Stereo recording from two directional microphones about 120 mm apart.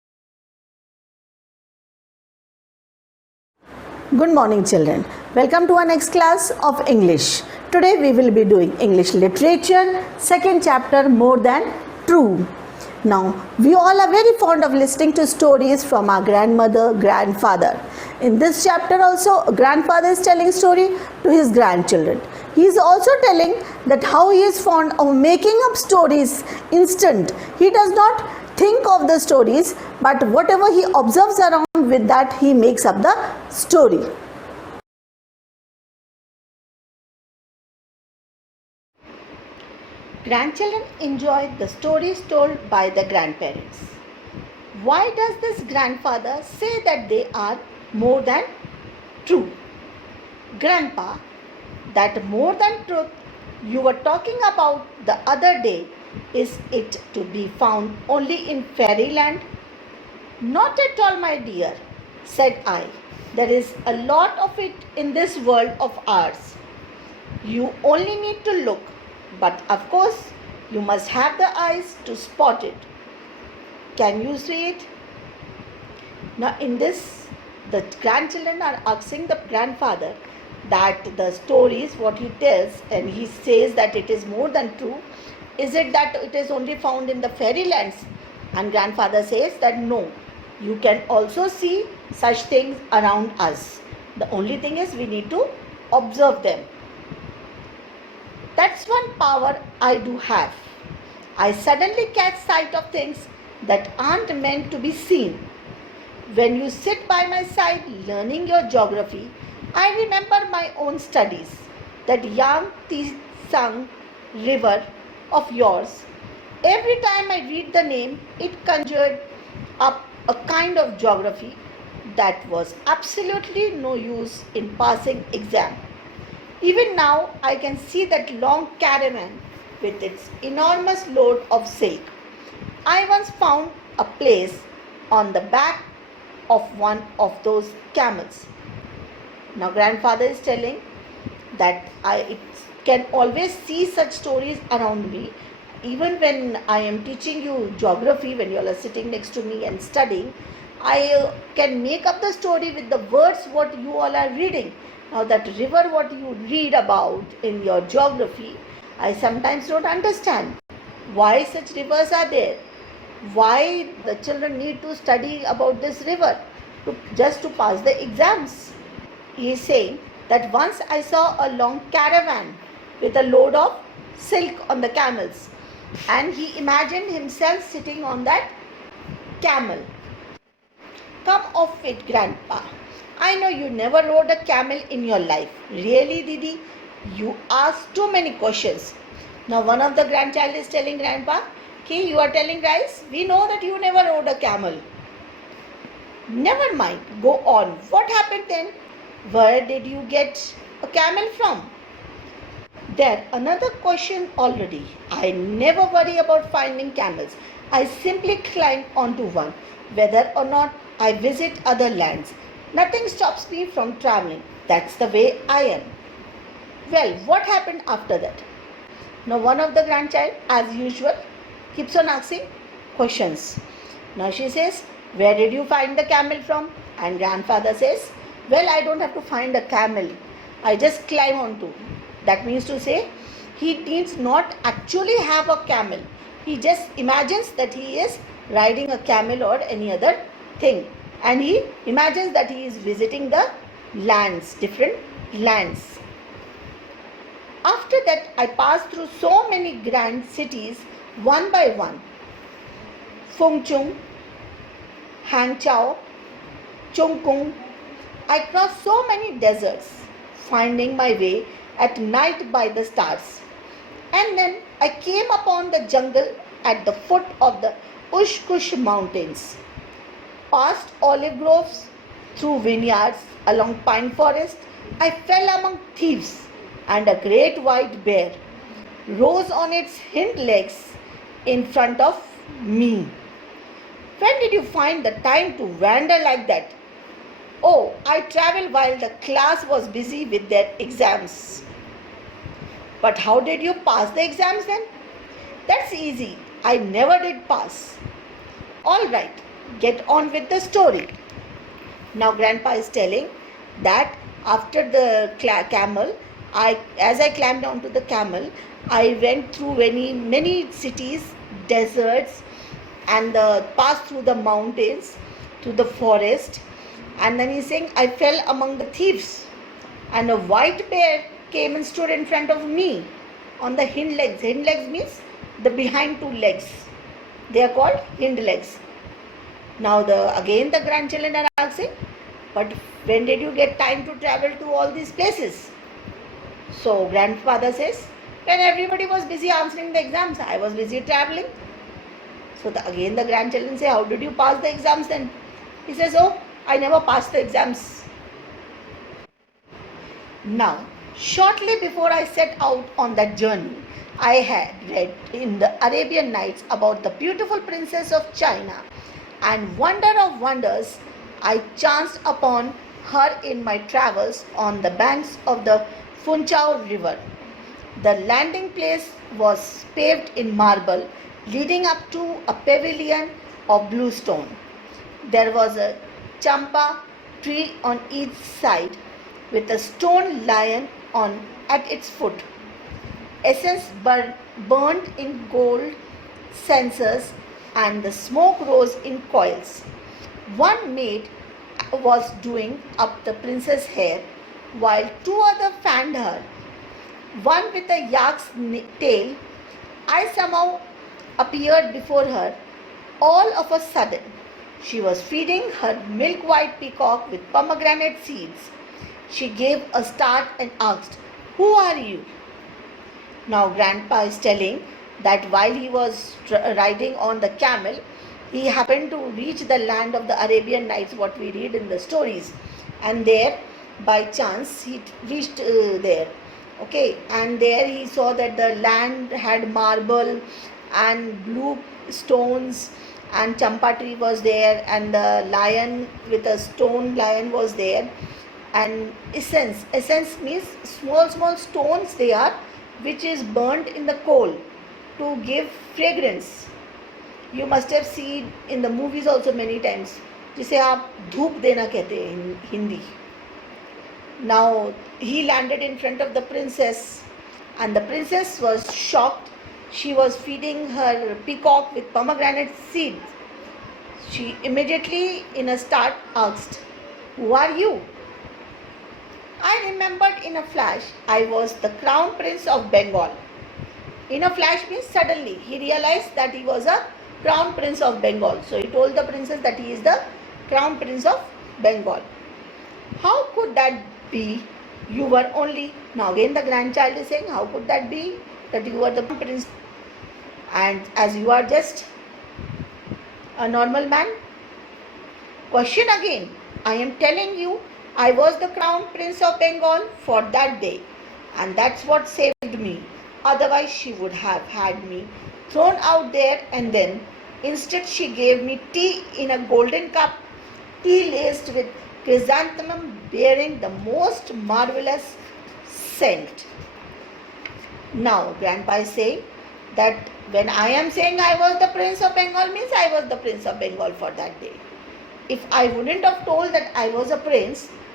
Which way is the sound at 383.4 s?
45° right (ahead or behind).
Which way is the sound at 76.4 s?
45° right (ahead or behind).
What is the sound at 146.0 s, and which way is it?
A woman's voice, 45° right (ahead or behind).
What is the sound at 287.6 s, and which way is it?
A woman's voice, 55° right (ahead or behind).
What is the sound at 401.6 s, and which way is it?
A woman's voice, 45° right (ahead or behind).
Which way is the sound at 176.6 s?
45° right (ahead or behind).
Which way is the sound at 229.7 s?
30° right (ahead or behind).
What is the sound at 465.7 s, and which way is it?
A woman's voice, 50° right (ahead or behind).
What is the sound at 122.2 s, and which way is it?
A woman's voice, 45° right (ahead or behind).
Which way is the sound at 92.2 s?
45° right (ahead or behind).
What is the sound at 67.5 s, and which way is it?
A woman's voice, 45° right (ahead or behind).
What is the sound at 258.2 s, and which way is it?
A child's voice, 50° right (ahead or behind).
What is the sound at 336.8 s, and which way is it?
A woman's voice, 60° right (ahead or behind).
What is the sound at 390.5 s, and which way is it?
A woman's voice, 50° right (ahead or behind).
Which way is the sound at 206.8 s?
50° right (ahead or behind).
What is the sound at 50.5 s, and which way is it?
A woman's voice, 45° right (ahead or behind).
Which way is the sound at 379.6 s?
40° right (ahead or behind).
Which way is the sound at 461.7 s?
40° right (ahead or behind).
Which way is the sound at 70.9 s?
50° right (ahead or behind).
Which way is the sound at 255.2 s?
45° right (ahead or behind).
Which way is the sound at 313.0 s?
70° right (ahead or behind).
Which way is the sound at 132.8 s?
45° right (ahead or behind).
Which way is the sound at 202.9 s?
50° right (ahead or behind).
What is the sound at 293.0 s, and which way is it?
A woman's voice, 55° right (ahead or behind).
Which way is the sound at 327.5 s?
60° right (ahead or behind).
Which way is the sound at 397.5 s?
50° right (ahead or behind).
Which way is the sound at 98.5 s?
45° right (ahead or behind).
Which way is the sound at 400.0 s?
45° right (ahead or behind).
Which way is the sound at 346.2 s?
50° right (ahead or behind).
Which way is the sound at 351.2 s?
40° right (ahead or behind).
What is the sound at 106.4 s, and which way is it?
A woman's voice, 45° right (ahead or behind).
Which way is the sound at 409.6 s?
50° right (ahead or behind).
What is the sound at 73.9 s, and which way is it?
A woman's voice, 50° right (ahead or behind).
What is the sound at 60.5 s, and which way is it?
A woman's voice, 45° right (ahead or behind).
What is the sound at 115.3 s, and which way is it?
A woman's voice, 45° right (ahead or behind).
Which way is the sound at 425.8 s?
50° right (ahead or behind).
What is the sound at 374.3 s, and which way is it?
Speech, 55° right (ahead or behind).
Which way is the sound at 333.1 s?
55° right (ahead or behind).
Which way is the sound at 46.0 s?
40° right (ahead or behind).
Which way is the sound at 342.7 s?
55° right (ahead or behind).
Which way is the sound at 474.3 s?
65° right (ahead or behind).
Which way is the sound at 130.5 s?
80° right.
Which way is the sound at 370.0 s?
50° right (ahead or behind).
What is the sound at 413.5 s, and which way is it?
A woman's voice, 70° right (ahead or behind).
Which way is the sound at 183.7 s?
45° right (ahead or behind).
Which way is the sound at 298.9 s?
55° right (ahead or behind).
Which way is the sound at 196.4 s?
50° right (ahead or behind).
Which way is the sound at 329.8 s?
60° right (ahead or behind).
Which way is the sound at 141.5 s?
45° right (ahead or behind).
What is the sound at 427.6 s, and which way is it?
Speech, 50° right (ahead or behind).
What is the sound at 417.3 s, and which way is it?
A woman's voice, 40° right (ahead or behind).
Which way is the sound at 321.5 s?
55° right (ahead or behind).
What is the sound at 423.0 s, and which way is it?
A woman's voice, 55° right (ahead or behind).